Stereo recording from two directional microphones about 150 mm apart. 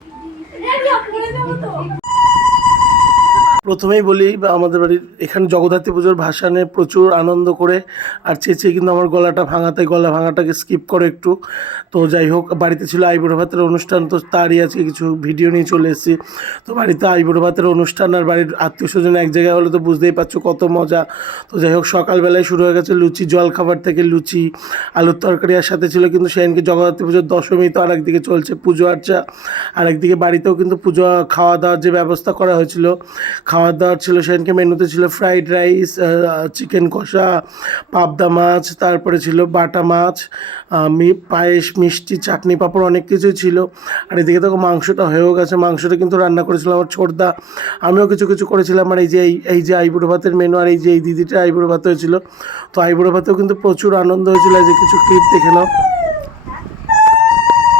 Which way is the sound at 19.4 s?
35° right (ahead or behind).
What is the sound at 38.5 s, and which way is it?
Speech, 30° right (ahead or behind).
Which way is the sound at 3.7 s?
30° right (ahead or behind).